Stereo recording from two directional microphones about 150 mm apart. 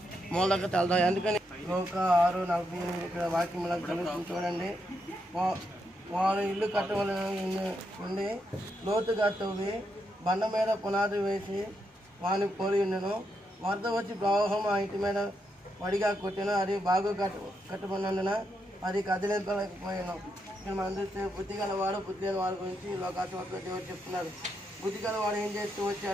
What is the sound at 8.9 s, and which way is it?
A man's voice, 20° right (ahead or behind).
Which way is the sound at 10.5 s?
5° right (ahead or behind).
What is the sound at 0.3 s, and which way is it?
A man's voice, 5° left (ahead or behind).